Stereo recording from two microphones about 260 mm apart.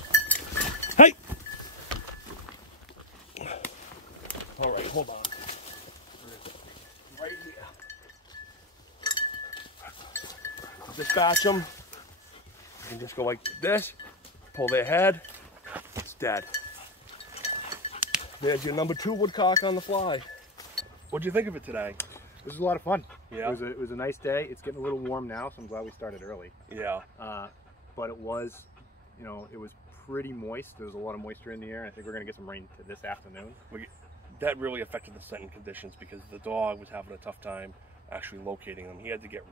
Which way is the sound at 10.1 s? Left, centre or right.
Centre.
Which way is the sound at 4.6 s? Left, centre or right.
Left.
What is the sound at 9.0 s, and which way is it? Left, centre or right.
Clink, centre.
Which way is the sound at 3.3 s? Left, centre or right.
Left.